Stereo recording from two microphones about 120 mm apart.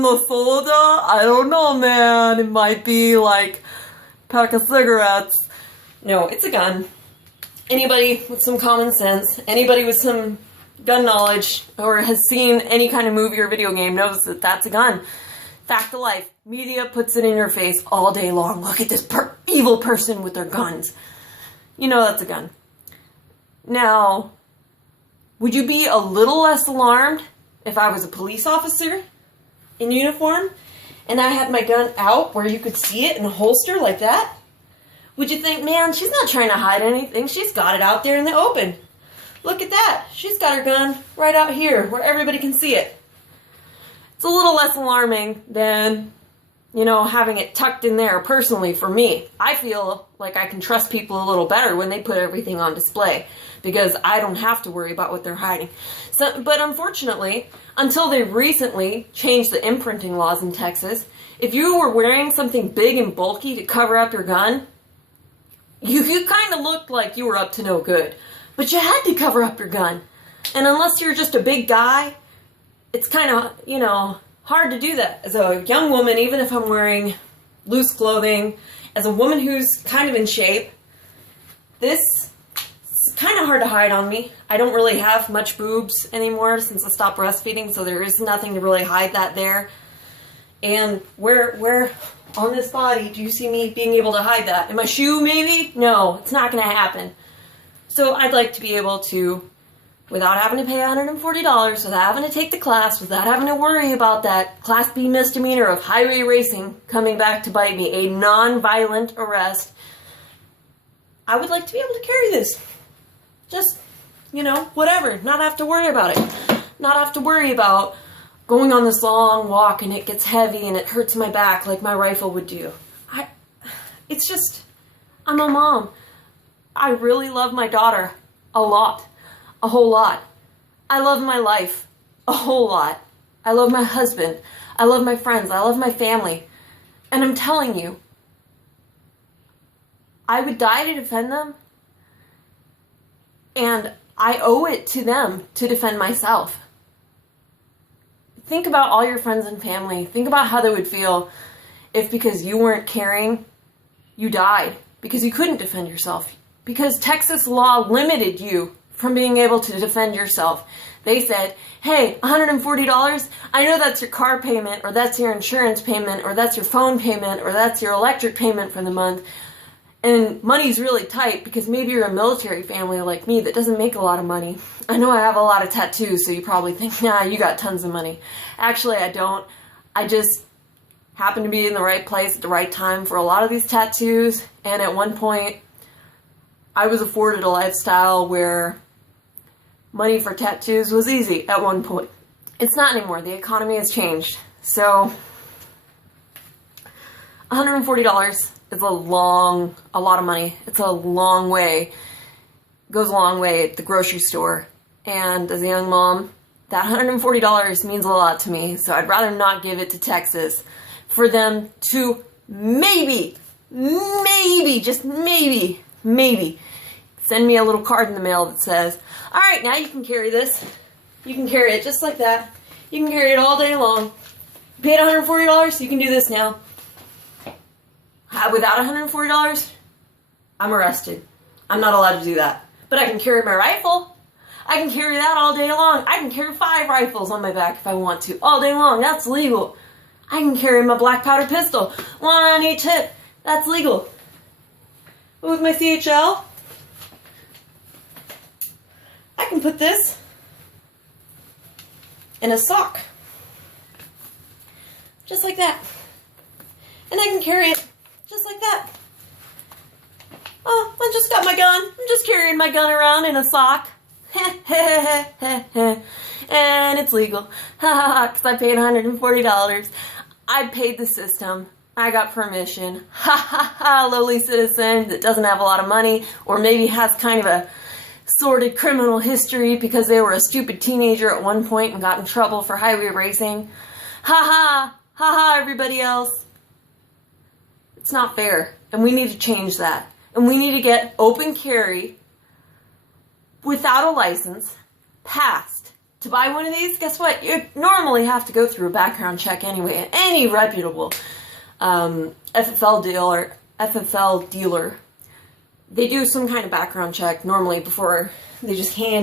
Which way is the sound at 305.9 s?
30° left (ahead or behind).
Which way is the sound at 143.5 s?
30° left (ahead or behind).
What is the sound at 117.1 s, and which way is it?
Speech, 40° left (ahead or behind).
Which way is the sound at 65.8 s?
30° left (ahead or behind).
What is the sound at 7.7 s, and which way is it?
A woman's voice, 50° left (ahead or behind).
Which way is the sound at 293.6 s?
25° left (ahead or behind).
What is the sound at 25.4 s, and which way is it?
A woman's voice, 25° left (ahead or behind).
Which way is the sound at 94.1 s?
40° left (ahead or behind).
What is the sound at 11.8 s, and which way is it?
A woman's voice, 35° left (ahead or behind).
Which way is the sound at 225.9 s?
55° left (ahead or behind).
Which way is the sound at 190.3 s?
25° left (ahead or behind).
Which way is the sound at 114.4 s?
45° left (ahead or behind).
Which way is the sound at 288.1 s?
30° left (ahead or behind).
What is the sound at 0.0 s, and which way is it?
A woman's voice, 25° left (ahead or behind).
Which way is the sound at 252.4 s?
45° left (ahead or behind).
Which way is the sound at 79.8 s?
40° left (ahead or behind).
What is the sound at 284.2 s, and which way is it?
Female singing, 25° left (ahead or behind).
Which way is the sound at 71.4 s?
30° left (ahead or behind).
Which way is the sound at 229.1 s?
30° left (ahead or behind).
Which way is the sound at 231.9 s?
35° left (ahead or behind).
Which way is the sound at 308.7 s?
50° left (ahead or behind).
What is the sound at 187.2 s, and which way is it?
A woman's voice, 30° left (ahead or behind).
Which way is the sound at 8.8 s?
55° left (ahead or behind).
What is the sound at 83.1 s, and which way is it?
A woman's voice, 45° left (ahead or behind).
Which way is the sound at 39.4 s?
50° left (ahead or behind).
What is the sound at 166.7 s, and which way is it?
A woman's voice, 25° left (ahead or behind).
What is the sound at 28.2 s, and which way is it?
A woman's voice, 50° left (ahead or behind).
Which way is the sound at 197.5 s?
30° left (ahead or behind).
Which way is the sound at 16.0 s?
25° left (ahead or behind).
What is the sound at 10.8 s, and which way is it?
A woman's voice, 50° left (ahead or behind).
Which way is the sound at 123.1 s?
40° left (ahead or behind).